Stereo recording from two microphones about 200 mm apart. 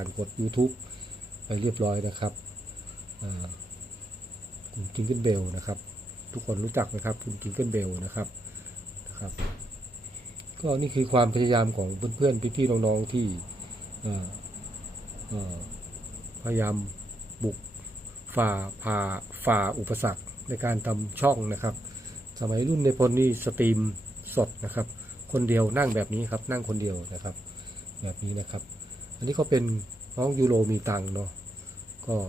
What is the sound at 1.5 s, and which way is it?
Speech, 25° right (ahead or behind).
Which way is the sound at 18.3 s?
10° right (ahead or behind).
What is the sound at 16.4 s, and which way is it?
Speech, 10° right (ahead or behind).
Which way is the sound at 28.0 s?
25° right (ahead or behind).